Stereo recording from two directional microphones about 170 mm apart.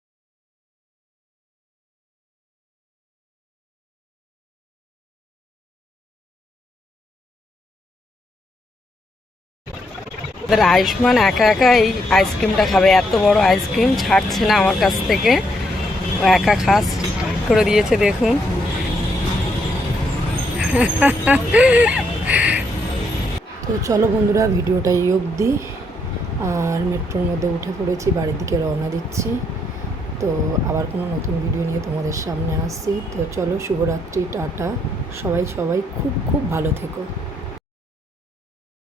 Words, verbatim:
আয়ুষ্মান একা একা এই আইসক্রিমটা খাবে, এত বড় আইসক্রিম ছাড়ছে না আমার কাছ থেকে, ও একা খাস করে দিয়েছে দেখুন। তো চলো বন্ধুরা, ভিডিওটা এই অবধি। আর মেট্রোর মধ্যে উঠে পড়েছি, বাড়ির দিকে রওনা দিচ্ছি। তো আবার কোনো নতুন ভিডিও নিয়ে তোমাদের সামনে আসছি। তো চলো, শুভরাত্রি, টাটা। সবাই সবাই খুব খুব ভালো থেকো।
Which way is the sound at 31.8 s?
20° right (ahead or behind).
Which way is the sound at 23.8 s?
20° right (ahead or behind).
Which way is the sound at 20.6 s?
10° right (ahead or behind).